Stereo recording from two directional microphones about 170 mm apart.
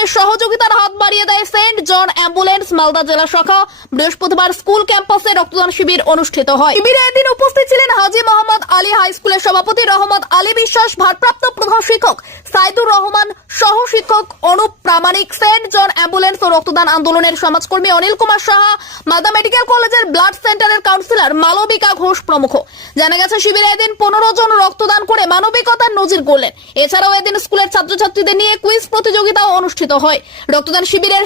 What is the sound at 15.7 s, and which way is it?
Speech, 20° left (ahead or behind).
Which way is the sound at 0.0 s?
20° left (ahead or behind).